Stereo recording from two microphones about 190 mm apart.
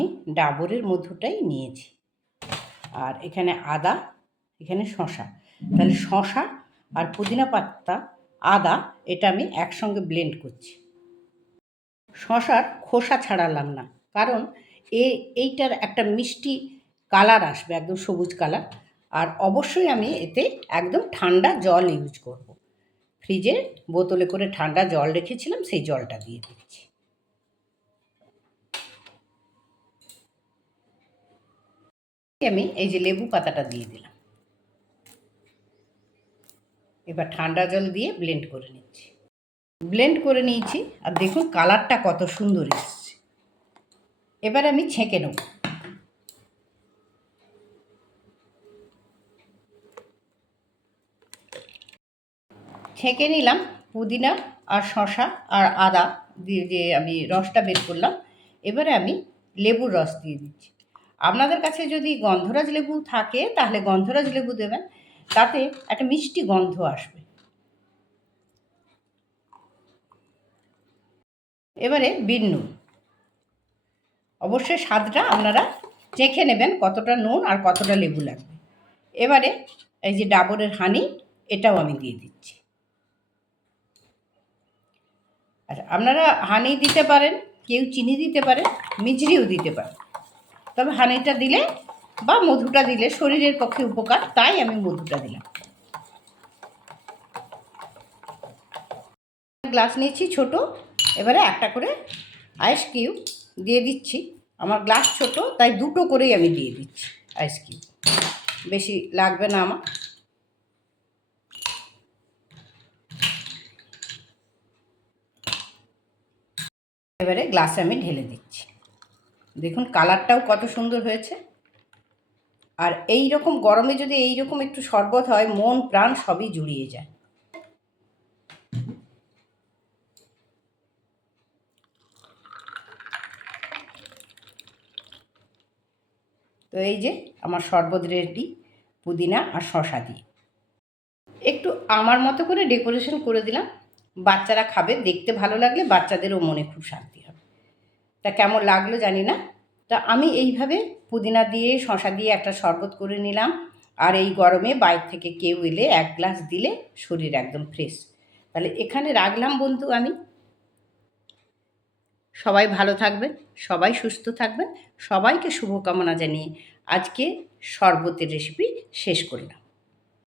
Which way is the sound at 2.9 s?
Centre (ahead or behind).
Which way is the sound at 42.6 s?
Centre (ahead or behind).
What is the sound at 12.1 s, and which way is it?
A woman's voice, centre (ahead or behind).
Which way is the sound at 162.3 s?
5° right (ahead or behind).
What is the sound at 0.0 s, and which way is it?
A woman's voice, centre (ahead or behind).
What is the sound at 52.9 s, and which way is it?
Speech, centre (ahead or behind).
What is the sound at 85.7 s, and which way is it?
A woman's voice, centre (ahead or behind).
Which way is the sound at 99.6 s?
10° left (ahead or behind).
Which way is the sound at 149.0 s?
10° left (ahead or behind).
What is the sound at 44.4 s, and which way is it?
Speech, centre (ahead or behind).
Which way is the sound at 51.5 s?
15° right (ahead or behind).